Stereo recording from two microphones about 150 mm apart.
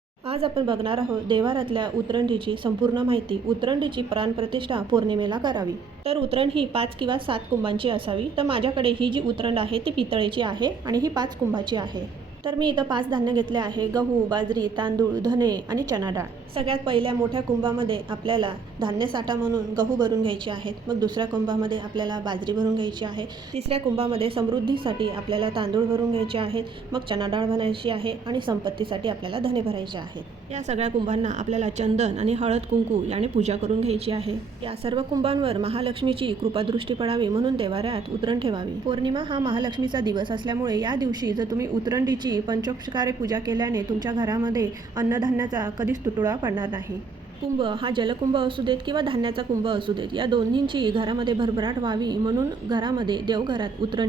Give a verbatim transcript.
आज आपण बघणार आहोत देवारातल्या उतरंडीची संपूर्ण माहिती। उतरंडीची प्राणप्रतिष्ठा पौर्णिमेला करावी। तर उतरण ही पाच किंवा सात कुंभांची असावी। तर माझ्याकडे ही जी उतरंड आहे ती पितळेची आहे आणि ही पाच कुंभाची आहे। तर मी इथं पाच धान्य घेतले आहे, गहू, बाजरी, तांदूळ, धने आणि चणा डाळ। सगळ्यात पहिल्या मोठ्या कुंभामध्ये आपल्याला धान्य साठा म्हणून गहू भरून घ्यायचे आहेत। मग दुसऱ्या कुंभामध्ये आपल्याला बाजरी भरून घ्यायची आहे। तिसऱ्या कुंभामध्ये समृद्धीसाठी आपल्याला तांदूळ भरून घ्यायचे आहेत। मग चणा डाळ भरायची आहे आणि संपत्तीसाठी आपल्याला धने भरायचे आहेत। या सगळ्या कुंभांना आपल्याला चंदन आणि हळद कुंकू याने पूजा करून घ्यायची आहे। या सर्व कुंभांवर महालक्ष्मीची कृपादृष्टी पडावी म्हणून देवाऱ्यात उतरण ठेवावी। पौर्णिमा हा महालक्ष्मीचा दिवस असल्यामुळे या दिवशी जर तुम्ही उतरंडीची पंचोपचारे पूजा केल्याने तुमच्या घरामध्ये अन्नधान्याचा कधीच तुटवडा पडणार नाही। कुंभ हा जलकुंभ असू देत किंवा धान्याचा कुंभ असू देत, या दोन्हींची घरामध्ये भरभराट व्हावी म्हणून घरामध्ये देवघरात उतरण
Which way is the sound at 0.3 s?
40° right (ahead or behind).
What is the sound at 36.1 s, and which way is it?
A woman's voice, 35° right (ahead or behind).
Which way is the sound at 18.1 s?
35° right (ahead or behind).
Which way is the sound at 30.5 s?
50° right (ahead or behind).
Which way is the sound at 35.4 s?
35° right (ahead or behind).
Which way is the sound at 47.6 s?
35° right (ahead or behind).